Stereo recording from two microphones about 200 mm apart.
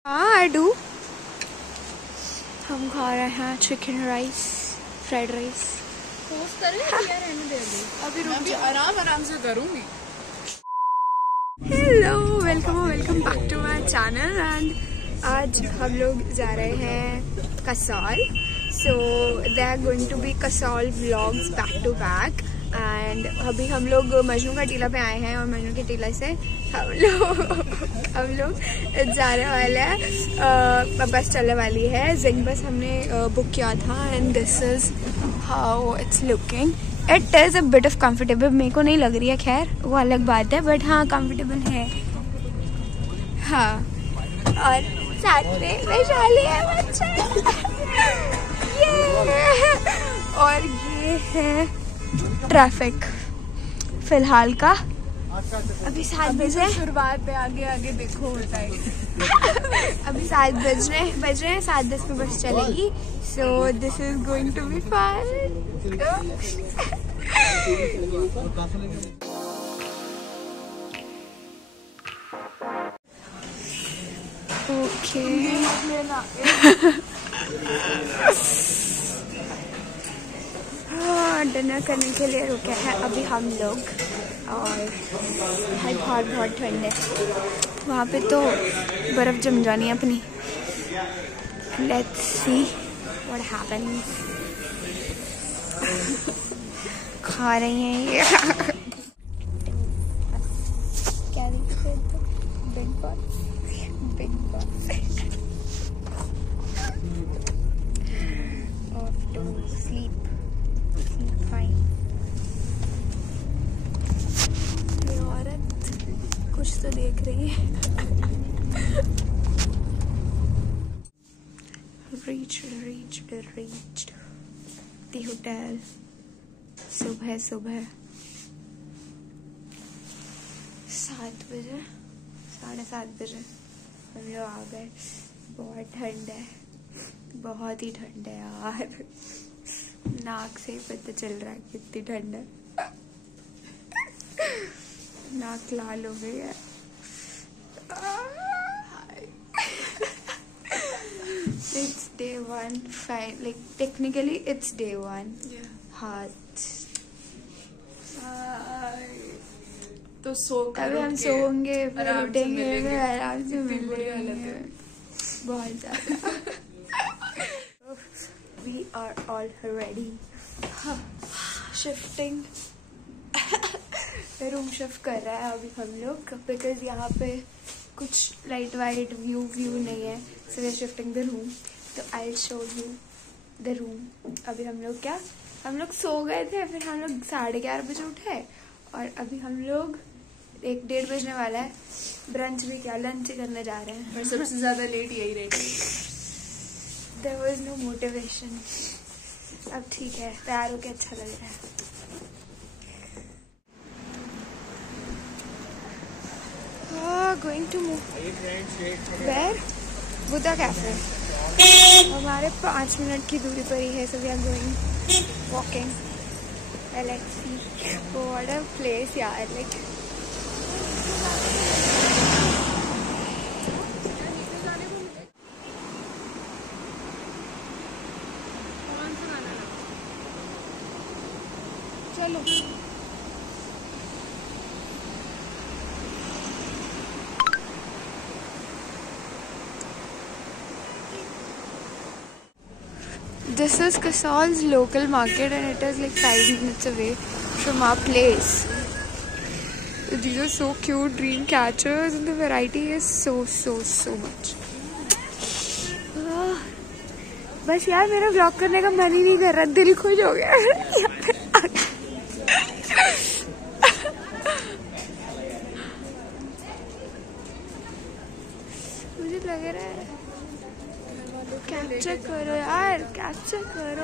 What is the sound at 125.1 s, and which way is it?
Speech, 5° right (ahead or behind).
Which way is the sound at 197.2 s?
10° right (ahead or behind).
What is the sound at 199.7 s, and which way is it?
A woman's voice, 10° right (ahead or behind).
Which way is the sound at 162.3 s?
Centre (ahead or behind).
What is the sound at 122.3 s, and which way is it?
Speech, 5° right (ahead or behind).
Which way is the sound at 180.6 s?
10° right (ahead or behind).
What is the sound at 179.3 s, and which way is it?
A woman's voice, 15° right (ahead or behind).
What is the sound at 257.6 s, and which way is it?
Speech, 10° right (ahead or behind).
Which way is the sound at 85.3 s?
10° right (ahead or behind).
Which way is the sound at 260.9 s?
10° right (ahead or behind).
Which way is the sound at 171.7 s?
25° right (ahead or behind).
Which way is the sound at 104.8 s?
5° left (ahead or behind).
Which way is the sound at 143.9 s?
Centre (ahead or behind).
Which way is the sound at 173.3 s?
25° right (ahead or behind).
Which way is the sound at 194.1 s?
20° right (ahead or behind).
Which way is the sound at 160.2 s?
25° right (ahead or behind).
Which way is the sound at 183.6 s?
5° right (ahead or behind).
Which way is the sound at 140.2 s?
10° right (ahead or behind).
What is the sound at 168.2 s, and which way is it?
Speech, 10° right (ahead or behind).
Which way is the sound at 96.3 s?
25° left (ahead or behind).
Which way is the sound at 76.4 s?
Centre (ahead or behind).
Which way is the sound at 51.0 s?
10° left (ahead or behind).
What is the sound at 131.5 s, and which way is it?
A woman's voice, 5° right (ahead or behind).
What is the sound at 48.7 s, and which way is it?
Baby cry, centre (ahead or behind).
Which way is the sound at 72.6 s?
Centre (ahead or behind).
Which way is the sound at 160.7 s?
Centre (ahead or behind).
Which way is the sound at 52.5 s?
Centre (ahead or behind).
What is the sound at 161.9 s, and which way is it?
A woman's voice, 25° right (ahead or behind).